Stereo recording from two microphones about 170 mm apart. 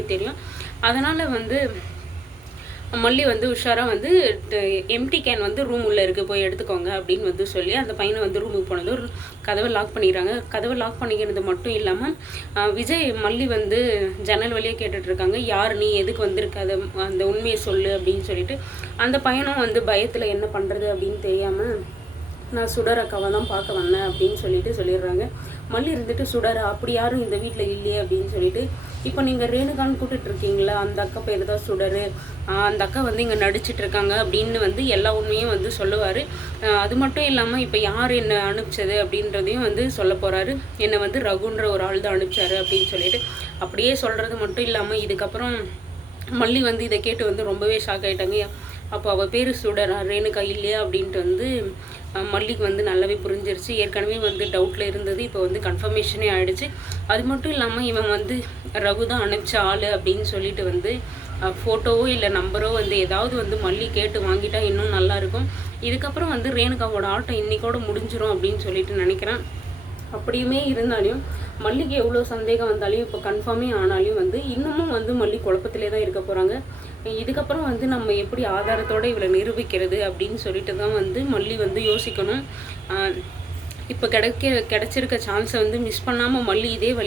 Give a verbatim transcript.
தெரியும். அதனால் வந்து மல்லி வந்து உஷாராக வந்து எம்டி கேன் வந்து ரூம் உள்ளே இருக்குது போய் எடுத்துக்கோங்க அப்படின்னு வந்து சொல்லி அந்த பையனை வந்து ரூமுக்கு போனது ஒரு கதவை லாக் பண்ணிடுறாங்க. கதவை லாக் பண்ணிக்கிறது மட்டும் இல்லாமல் விஜய் மல்லி வந்து ஜன்னல் வழியாக கேட்டுட்ருக்காங்க, யார் நீ, எதுக்கு வந்திருக்காத, அந்த உண்மையை சொல்லு அப்படின்னு சொல்லிட்டு. அந்த பையனும் வந்து பயத்தில் என்ன பண்ணுறது அப்படின்னு தெரியாமல் நான் சுடர் அக்காவை தான் பார்க்க வந்தேன் அப்படின்னு சொல்லிட்டு சொல்லிடுறாங்க. மல்லி இருந்துட்டு சுடரா, அப்படி யாரும் இந்த வீட்டில் இல்லையே அப்படின்னு சொல்லிட்டு, இப்போ நீங்கள் ரேணுகான்னு கூப்பிட்டுருக்கீங்களா, அந்த அக்கா பேர் தான் சுடர், அந்த அக்கா வந்து இங்கே நடிச்சிட்ருக்காங்க அப்படின்னு வந்து எல்லா உண்மையும் வந்து சொல்லுவார். அது மட்டும் இல்லாமல் இப்போ யார் என்னை அனுப்பிச்சது அப்படின்றதையும் வந்து சொல்ல போகிறாரு. என்னை வந்து ரகுன்ற ஒரு ஆள் தான் அனுப்பிச்சாரு அப்படின்னு சொல்லிட்டு அப்படியே சொல்கிறது மட்டும் இல்லாமல் இதுக்கப்புறம் மல்லி வந்து இதை கேட்டு வந்து ரொம்பவே ஷாக் ஆகிட்டாங்க. அப்போ அவள் பேர் சுடரா, ரேணுகா இல்லையா அப்படின்ட்டு வந்து மல்லிக்கு வந்து நல்லாவே புரிஞ்சிருச்சு. ஏற்கனவே வந்து டவுட்டில் இருந்தது, இப்போ வந்து கன்ஃபர்மேஷனே ஆகிடுச்சு. அது மட்டும் இல்லாமல் இவன் வந்து ரகு தான் அனுப்பிச்ச ஆள் அப்படின்னு சொல்லிட்டு வந்து ஃபோட்டோவோ இல்லை நம்பரோ வந்து ஏதாவது வந்து மல்லி கேட்டு வாங்கிட்டா இன்னும் நல்லாயிருக்கும். இதுக்கப்புறம் வந்து ரேணுகாவோட ஆட்டம் இன்றைக்கோட முடிஞ்சிடும் அப்படின்னு சொல்லிட்டு நினைக்கிறேன். அப்படியுமே இருந்தாலும் மல்லிக்கு எவ்வளோ சந்தேகம் வந்தாலும் இப்போ கன்ஃபார்மே ஆனாலும் வந்து இன்னமும் வந்து மல்லி குழப்பத்திலே தான் இருக்க போகிறாங்க. இதுக்கப்புறம் வந்து நம்ம எப்படி ஆதாரத்தோடு இவளை நிரூபிக்கிறது அப்படின்னு சொல்லிட்டு தான் வந்து மல்லி வந்து யோசிக்கணும். இப்போ கிடைக்க கிடச்சிருக்க சான்ஸை வந்து மிஸ் பண்ணாமல் மல்லி இதே வழி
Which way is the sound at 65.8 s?
15° left (ahead or behind).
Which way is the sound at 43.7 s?
10° left (ahead or behind).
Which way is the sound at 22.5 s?
15° left (ahead or behind).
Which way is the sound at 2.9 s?
15° left (ahead or behind).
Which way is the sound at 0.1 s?
15° left (ahead or behind).